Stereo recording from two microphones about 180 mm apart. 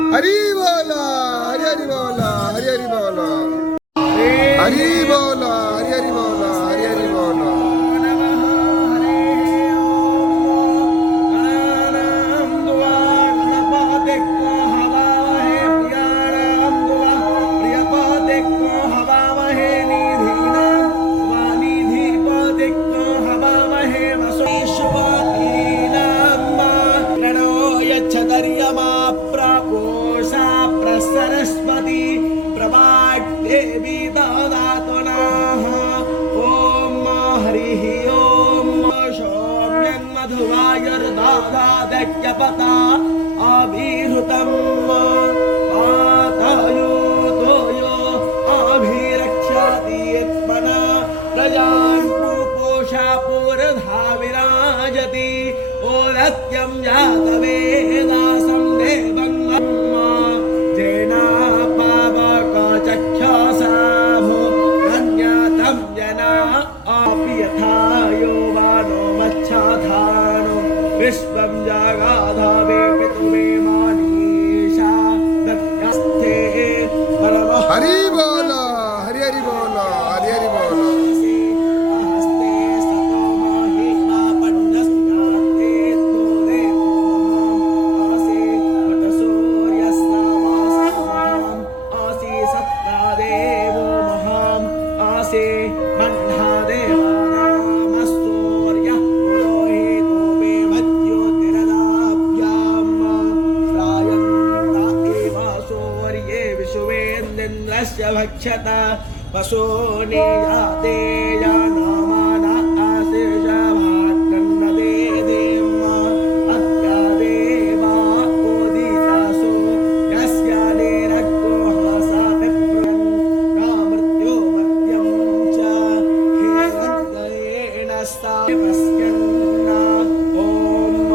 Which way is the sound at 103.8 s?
40° right (ahead or behind).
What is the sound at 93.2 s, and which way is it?
Music, 55° right (ahead or behind).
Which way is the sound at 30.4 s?
70° right (ahead or behind).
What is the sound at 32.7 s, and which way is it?
Music, 45° right (ahead or behind).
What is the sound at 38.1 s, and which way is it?
A capella, 60° right (ahead or behind).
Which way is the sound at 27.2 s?
45° right (ahead or behind).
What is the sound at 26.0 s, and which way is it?
Music, 55° right (ahead or behind).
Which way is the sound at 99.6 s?
50° right (ahead or behind).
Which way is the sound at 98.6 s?
60° right (ahead or behind).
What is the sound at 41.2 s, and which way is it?
Music, 70° right (ahead or behind).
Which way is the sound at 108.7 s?
60° right (ahead or behind).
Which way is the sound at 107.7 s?
60° right (ahead or behind).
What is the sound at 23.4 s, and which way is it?
Music, 65° right (ahead or behind).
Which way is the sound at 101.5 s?
50° right (ahead or behind).